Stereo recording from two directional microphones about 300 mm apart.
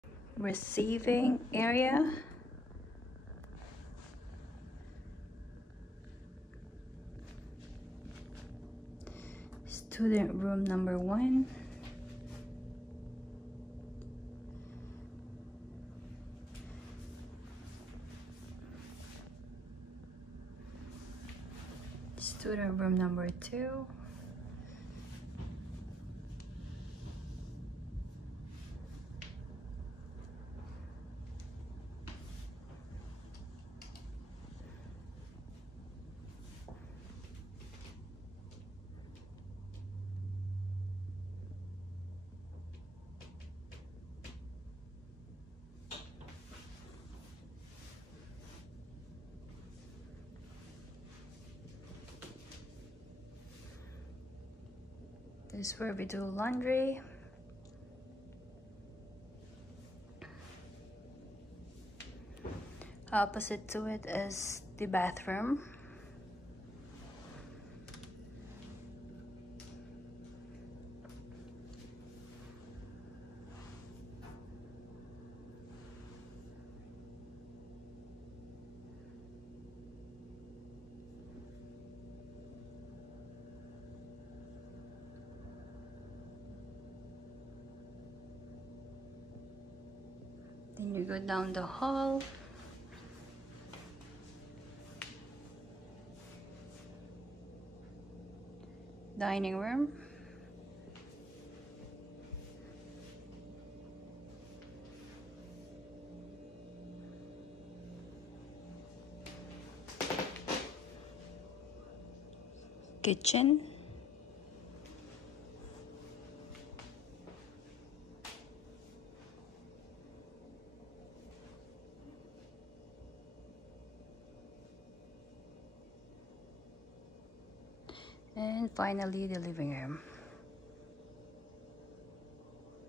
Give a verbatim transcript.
receiving area. Student room number one. Student room number two. This is where we do laundry. Opposite to it is the bathroom. Then you go down the hall. Dining room. Kitchen. And finally, the living room.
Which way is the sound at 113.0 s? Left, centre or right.
Left.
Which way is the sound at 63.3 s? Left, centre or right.
Centre.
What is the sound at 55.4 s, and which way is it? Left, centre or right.
A woman's voice, centre.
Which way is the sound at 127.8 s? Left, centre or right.
Centre.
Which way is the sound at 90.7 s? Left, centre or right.
Centre.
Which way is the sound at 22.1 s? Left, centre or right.
Centre.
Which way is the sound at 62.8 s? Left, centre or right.
Centre.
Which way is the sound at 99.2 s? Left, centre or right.
Centre.